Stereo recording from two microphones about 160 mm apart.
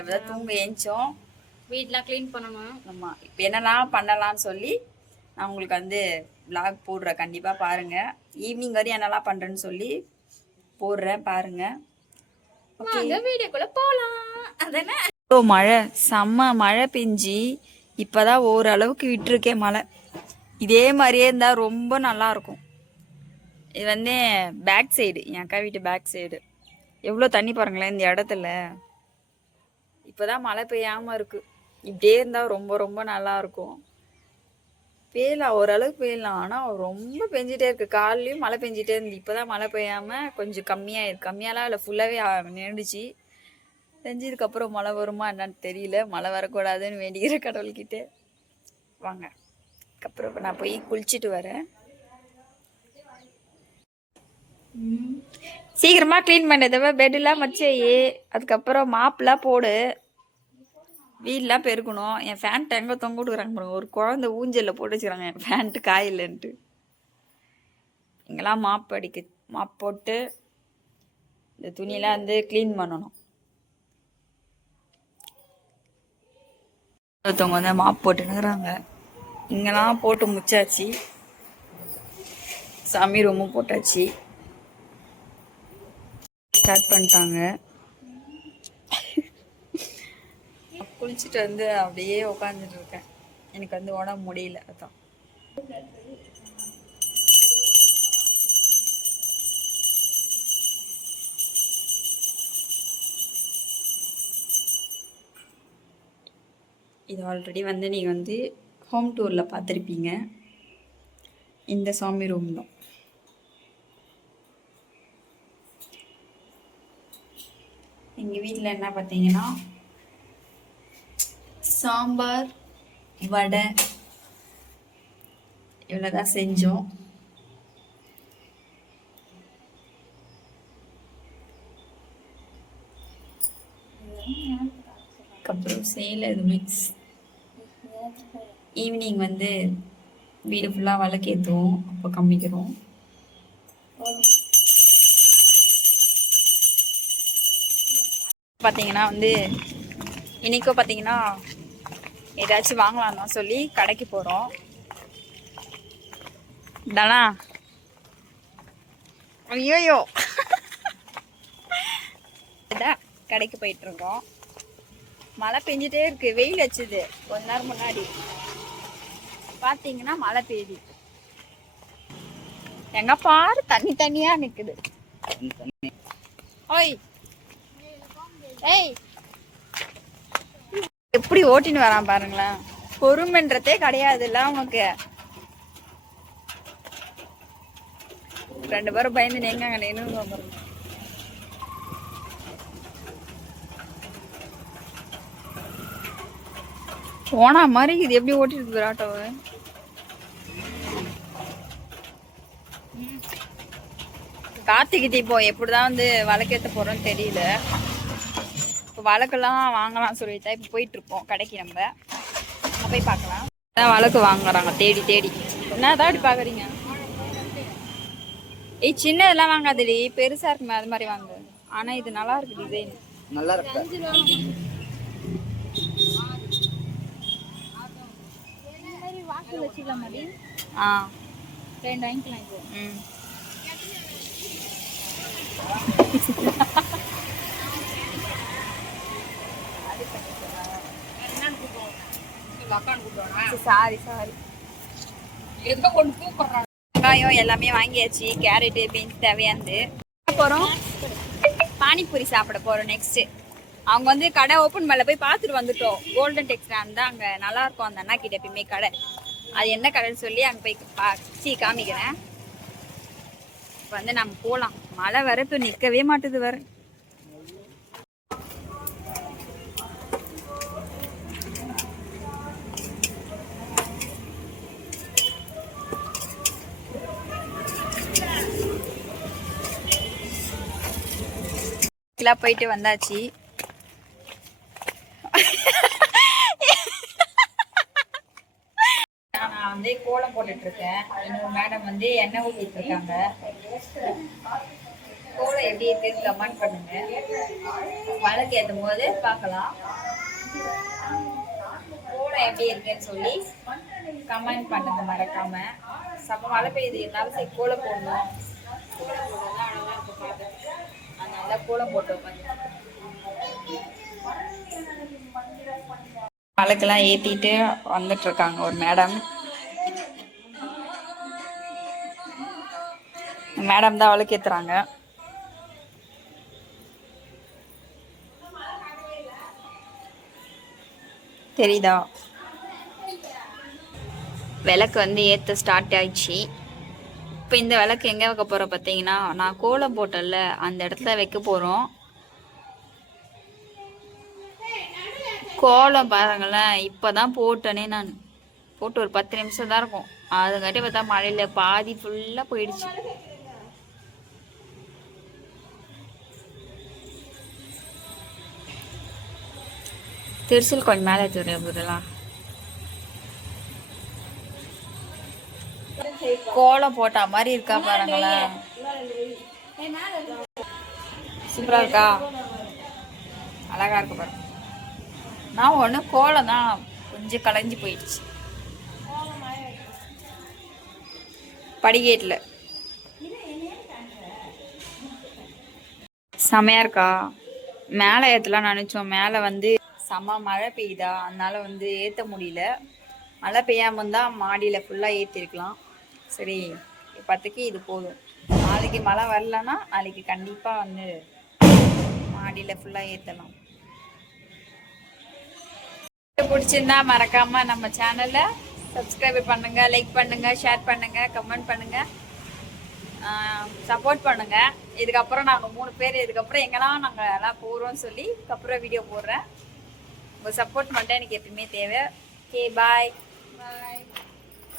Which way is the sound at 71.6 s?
5° left (ahead or behind).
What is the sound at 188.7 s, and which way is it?
Speech, 15° left (ahead or behind).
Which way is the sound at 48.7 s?
Centre (ahead or behind).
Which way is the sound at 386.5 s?
10° left (ahead or behind).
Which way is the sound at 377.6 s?
Centre (ahead or behind).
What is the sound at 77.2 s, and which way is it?
Speech, 10° left (ahead or behind).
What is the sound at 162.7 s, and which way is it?
Speech, 15° right (ahead or behind).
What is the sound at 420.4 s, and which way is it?
A woman's voice, 15° right (ahead or behind).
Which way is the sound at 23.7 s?
Centre (ahead or behind).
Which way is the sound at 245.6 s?
75° left (ahead or behind).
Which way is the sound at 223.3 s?
40° left (ahead or behind).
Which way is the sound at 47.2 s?
Centre (ahead or behind).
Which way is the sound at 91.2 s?
Centre (ahead or behind).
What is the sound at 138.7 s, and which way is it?
Speech, 30° left (ahead or behind).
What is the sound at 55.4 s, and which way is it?
A woman's voice, centre (ahead or behind).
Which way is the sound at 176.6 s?
20° right (ahead or behind).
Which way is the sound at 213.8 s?
10° right (ahead or behind).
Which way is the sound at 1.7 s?
25° left (ahead or behind).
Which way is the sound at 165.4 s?
15° right (ahead or behind).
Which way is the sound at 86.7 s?
Centre (ahead or behind).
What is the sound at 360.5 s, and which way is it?
A woman's voice, 5° right (ahead or behind).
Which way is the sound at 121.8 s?
Centre (ahead or behind).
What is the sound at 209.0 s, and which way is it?
Speech, centre (ahead or behind).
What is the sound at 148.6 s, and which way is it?
Speech, 10° right (ahead or behind).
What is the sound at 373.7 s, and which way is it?
Speech, 5° right (ahead or behind).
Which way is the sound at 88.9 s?
15° left (ahead or behind).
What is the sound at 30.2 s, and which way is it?
A woman's voice, centre (ahead or behind).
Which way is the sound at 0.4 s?
5° right (ahead or behind).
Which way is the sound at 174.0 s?
15° left (ahead or behind).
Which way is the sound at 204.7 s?
Centre (ahead or behind).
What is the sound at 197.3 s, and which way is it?
Speech, centre (ahead or behind).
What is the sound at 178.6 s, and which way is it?
A child's voice, 25° right (ahead or behind).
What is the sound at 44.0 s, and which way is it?
A woman's voice, 5° right (ahead or behind).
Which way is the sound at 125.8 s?
Centre (ahead or behind).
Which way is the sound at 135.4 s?
30° left (ahead or behind).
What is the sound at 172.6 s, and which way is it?
Speech, 5° right (ahead or behind).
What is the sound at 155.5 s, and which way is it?
Clip-clop, 10° right (ahead or behind).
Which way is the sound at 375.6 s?
Centre (ahead or behind).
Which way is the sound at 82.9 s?
5° left (ahead or behind).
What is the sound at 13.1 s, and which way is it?
Speech, 20° left (ahead or behind).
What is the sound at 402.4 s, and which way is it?
Speech, 5° right (ahead or behind).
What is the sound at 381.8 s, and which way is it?
A woman's voice, 10° right (ahead or behind).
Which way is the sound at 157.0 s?
5° left (ahead or behind).